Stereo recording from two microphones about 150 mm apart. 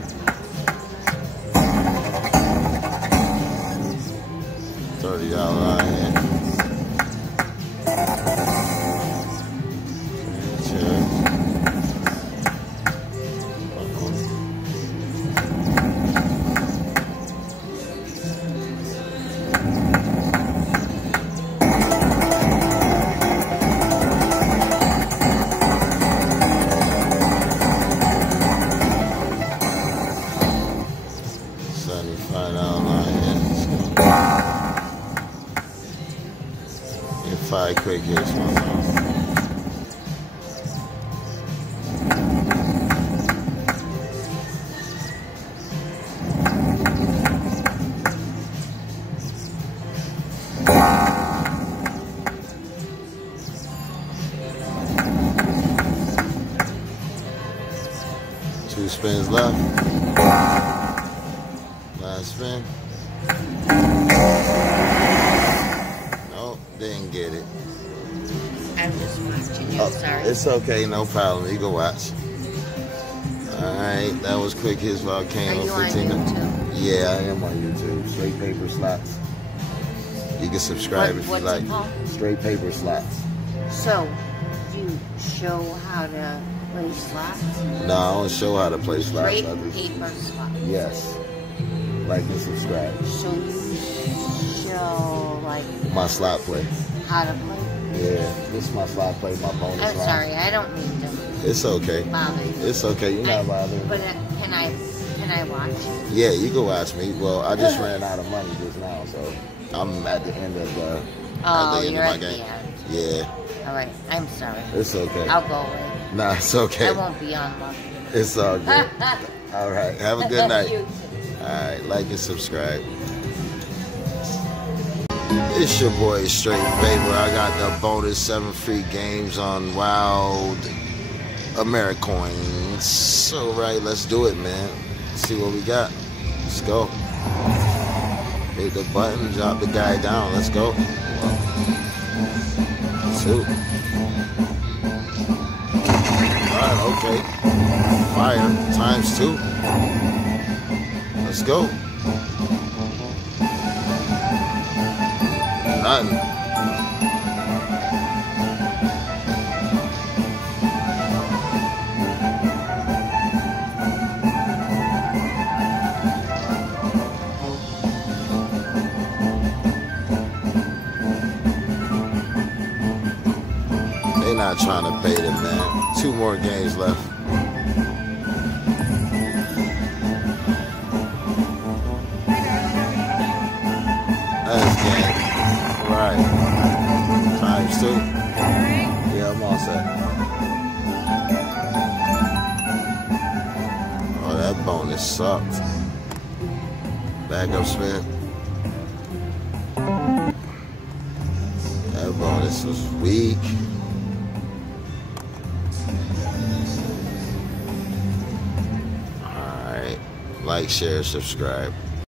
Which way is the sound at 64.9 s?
15° left (ahead or behind).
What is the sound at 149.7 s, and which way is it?
Music, 20° right (ahead or behind).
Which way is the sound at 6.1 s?
10° right (ahead or behind).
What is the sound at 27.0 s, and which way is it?
Music, 15° right (ahead or behind).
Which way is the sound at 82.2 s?
15° left (ahead or behind).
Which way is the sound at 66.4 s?
Centre (ahead or behind).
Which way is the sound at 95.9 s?
5° left (ahead or behind).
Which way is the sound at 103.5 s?
25° left (ahead or behind).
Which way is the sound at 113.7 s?
30° left (ahead or behind).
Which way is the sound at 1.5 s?
20° right (ahead or behind).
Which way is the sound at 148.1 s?
Centre (ahead or behind).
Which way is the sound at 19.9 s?
15° right (ahead or behind).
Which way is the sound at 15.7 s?
15° right (ahead or behind).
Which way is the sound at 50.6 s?
20° right (ahead or behind).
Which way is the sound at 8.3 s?
20° right (ahead or behind).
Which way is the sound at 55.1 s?
15° right (ahead or behind).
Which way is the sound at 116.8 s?
30° left (ahead or behind).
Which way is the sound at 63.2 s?
15° right (ahead or behind).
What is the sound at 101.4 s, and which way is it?
A man's voice, centre (ahead or behind).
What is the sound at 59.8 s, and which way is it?
Music, 15° right (ahead or behind).